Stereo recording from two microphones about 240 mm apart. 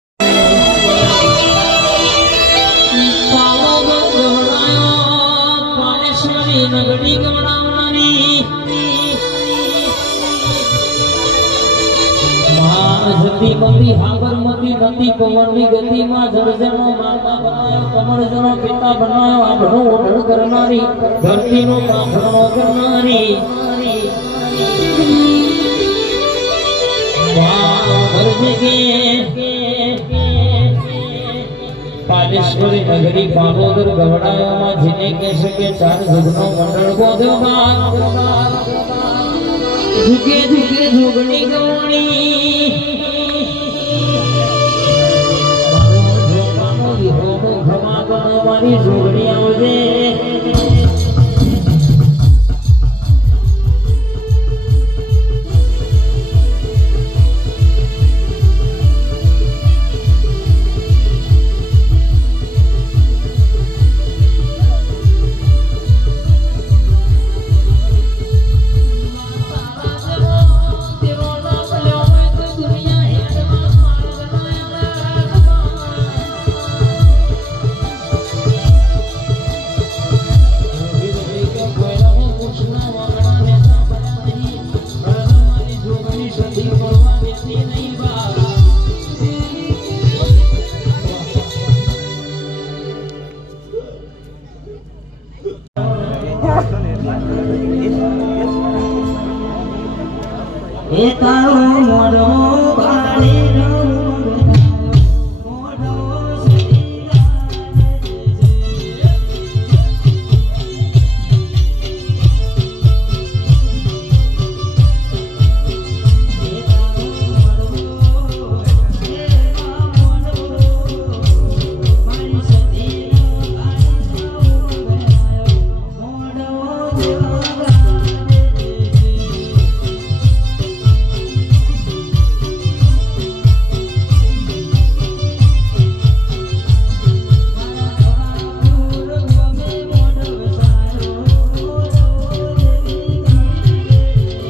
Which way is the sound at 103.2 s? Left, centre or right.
Right.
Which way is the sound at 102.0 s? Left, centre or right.
Right.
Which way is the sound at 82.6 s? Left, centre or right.
Right.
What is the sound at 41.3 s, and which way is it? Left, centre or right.
Music, right.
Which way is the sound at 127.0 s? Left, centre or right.
Right.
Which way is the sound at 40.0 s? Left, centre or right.
Right.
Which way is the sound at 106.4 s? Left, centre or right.
Right.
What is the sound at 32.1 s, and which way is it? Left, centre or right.
Speech, right.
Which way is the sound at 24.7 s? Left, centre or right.
Right.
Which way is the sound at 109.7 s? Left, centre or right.
Right.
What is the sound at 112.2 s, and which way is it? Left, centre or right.
Music, right.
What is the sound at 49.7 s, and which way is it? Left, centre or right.
Music, right.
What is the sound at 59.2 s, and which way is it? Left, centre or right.
Music, right.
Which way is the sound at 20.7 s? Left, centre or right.
Right.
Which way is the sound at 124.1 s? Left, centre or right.
Right.